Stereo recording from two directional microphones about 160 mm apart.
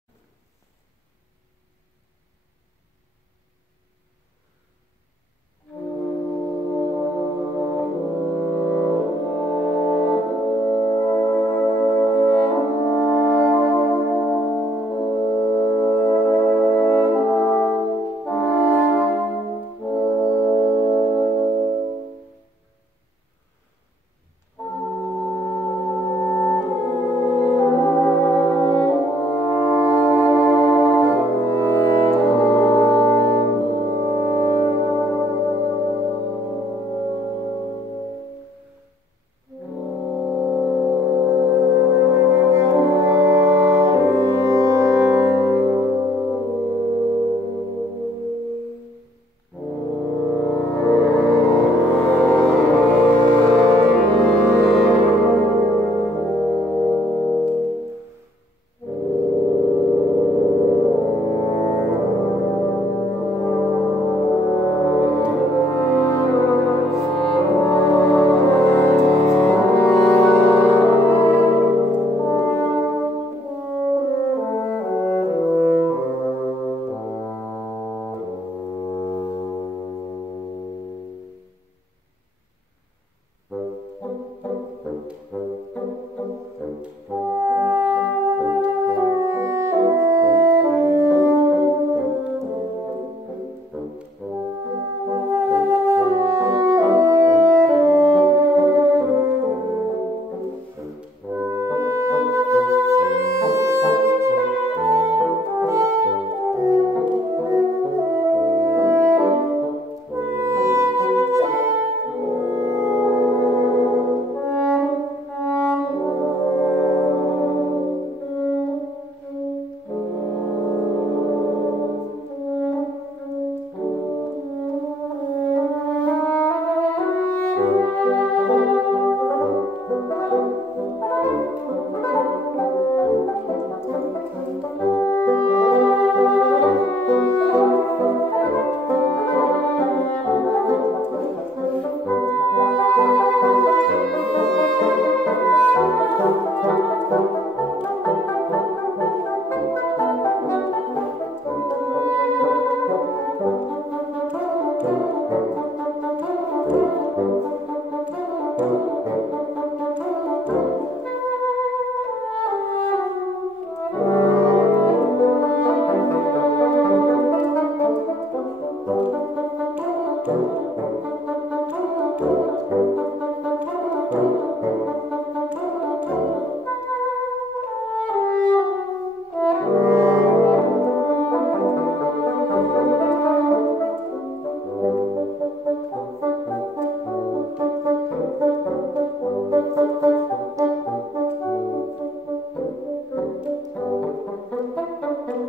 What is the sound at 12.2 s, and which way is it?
French horn, 10° left (ahead or behind).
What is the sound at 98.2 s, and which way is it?
Music, 20° right (ahead or behind).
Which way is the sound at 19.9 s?
10° right (ahead or behind).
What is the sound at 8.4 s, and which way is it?
Music, 5° left (ahead or behind).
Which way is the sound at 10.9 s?
10° left (ahead or behind).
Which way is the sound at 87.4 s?
15° right (ahead or behind).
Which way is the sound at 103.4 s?
20° right (ahead or behind).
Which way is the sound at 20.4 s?
10° right (ahead or behind).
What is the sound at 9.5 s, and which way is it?
French horn, 5° right (ahead or behind).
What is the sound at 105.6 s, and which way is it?
French horn, 20° right (ahead or behind).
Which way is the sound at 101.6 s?
20° right (ahead or behind).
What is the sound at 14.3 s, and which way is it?
Music, 5° left (ahead or behind).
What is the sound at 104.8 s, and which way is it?
Brass instrument, 20° right (ahead or behind).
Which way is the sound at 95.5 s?
20° right (ahead or behind).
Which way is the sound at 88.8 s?
20° right (ahead or behind).